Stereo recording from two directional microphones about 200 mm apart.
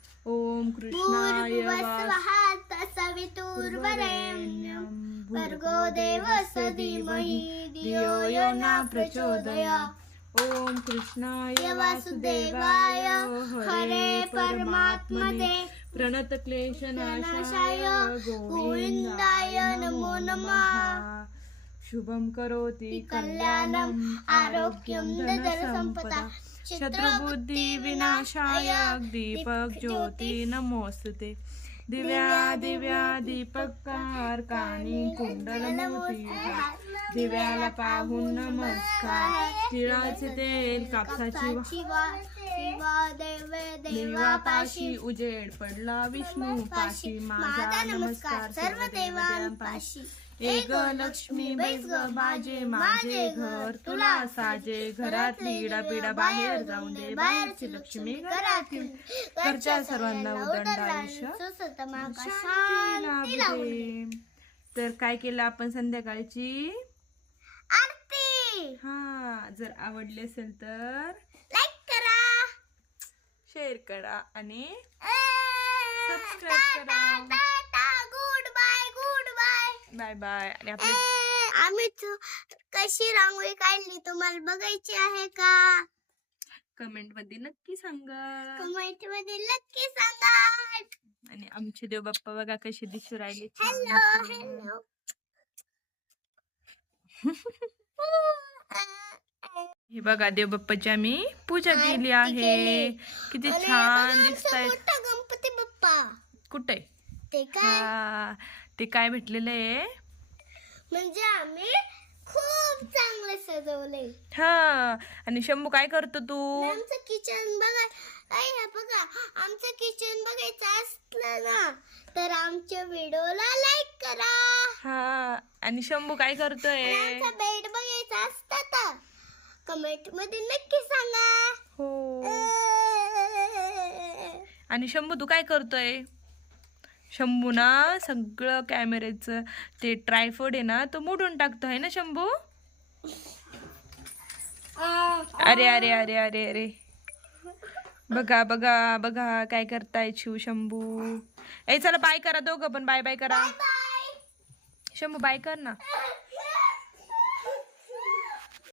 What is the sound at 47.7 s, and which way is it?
A woman's voice, centre (ahead or behind).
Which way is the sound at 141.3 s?
Centre (ahead or behind).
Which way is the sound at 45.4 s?
15° left (ahead or behind).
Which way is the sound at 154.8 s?
15° right (ahead or behind).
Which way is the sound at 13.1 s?
20° left (ahead or behind).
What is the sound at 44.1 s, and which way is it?
A woman's voice, 20° left (ahead or behind).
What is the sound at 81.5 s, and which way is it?
A child's voice, 10° right (ahead or behind).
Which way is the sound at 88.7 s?
10° right (ahead or behind).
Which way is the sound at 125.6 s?
15° right (ahead or behind).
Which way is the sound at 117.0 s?
60° right (ahead or behind).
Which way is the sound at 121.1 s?
55° right (ahead or behind).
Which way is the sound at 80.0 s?
Centre (ahead or behind).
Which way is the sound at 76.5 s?
5° right (ahead or behind).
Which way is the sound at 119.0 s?
30° right (ahead or behind).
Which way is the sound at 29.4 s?
10° left (ahead or behind).